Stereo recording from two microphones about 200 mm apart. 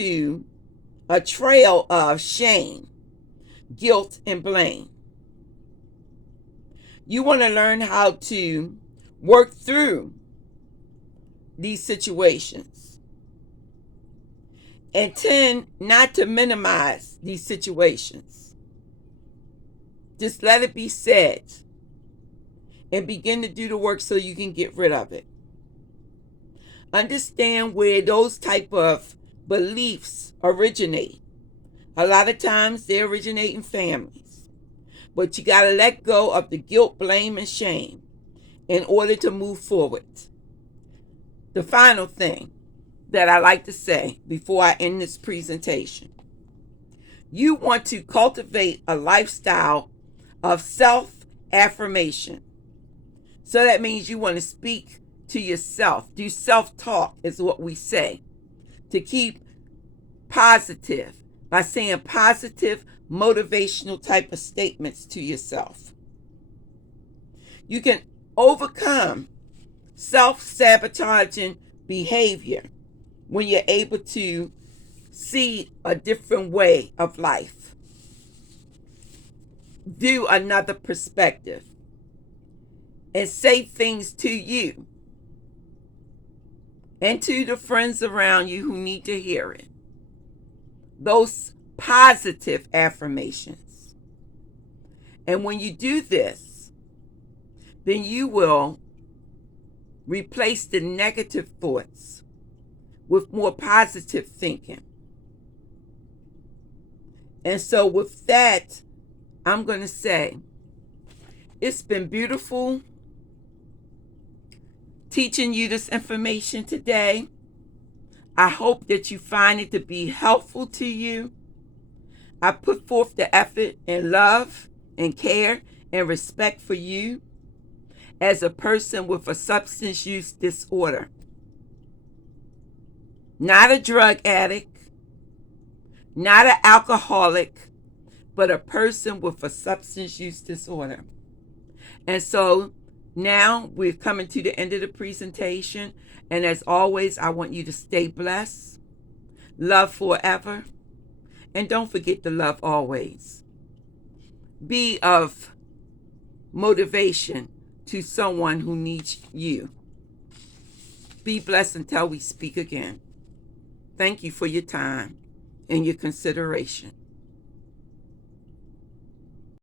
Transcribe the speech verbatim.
to a trail of shame, guilt, and blame. You want to learn how to work through these situations. And ten, not to minimize these situations. Just let it be said and begin to do the work so you can get rid of it. Understand where those type of beliefs originate. A lot of times they originate in families. But you got to let go of the guilt, blame, and shame in order to move forward. The final thing that I like to say before I end this presentation. You want to cultivate a lifestyle of self-affirmation. So that means you want to speak to yourself. Do self-talk is what we say. To keep positive by saying positive, motivational type of statements to yourself. You can overcome self-sabotaging behavior when you're able to see a different way of life. Do another perspective. And say things to you and to the friends around you who need to hear it. Those positive affirmations. And when you do this, then you will replace the negative thoughts with more positive thinking. And so with that, I'm going to say, it's been beautiful teaching you this information today. I hope that you find it to be helpful to you. I put forth the effort and love and care and respect for you as a person with a substance use disorder. Not a drug addict, not an alcoholic, but a person with a substance use disorder. And so now we're coming to the end of the presentation. And as always, I want you to stay blessed, love forever, and don't forget to love always. Be of motivation to someone who needs you. Be blessed until we speak again. Thank you for your time and your consideration.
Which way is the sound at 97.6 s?
10° left (ahead or behind).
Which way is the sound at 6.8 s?
20° left (ahead or behind).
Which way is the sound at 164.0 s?
10° left (ahead or behind).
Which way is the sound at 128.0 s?
10° left (ahead or behind).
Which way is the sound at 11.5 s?
15° left (ahead or behind).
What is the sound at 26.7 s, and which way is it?
Speech, 20° left (ahead or behind).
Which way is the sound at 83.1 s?
15° left (ahead or behind).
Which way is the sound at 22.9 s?
15° left (ahead or behind).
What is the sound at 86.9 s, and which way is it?
Speech, 10° left (ahead or behind).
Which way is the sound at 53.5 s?
15° left (ahead or behind).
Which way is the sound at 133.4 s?
10° left (ahead or behind).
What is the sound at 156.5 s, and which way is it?
A man's voice, 10° left (ahead or behind).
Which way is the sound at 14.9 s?
20° left (ahead or behind).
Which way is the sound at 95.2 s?
10° left (ahead or behind).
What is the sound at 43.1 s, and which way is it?
Speech, 10° left (ahead or behind).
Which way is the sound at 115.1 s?
5° left (ahead or behind).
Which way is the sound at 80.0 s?
10° left (ahead or behind).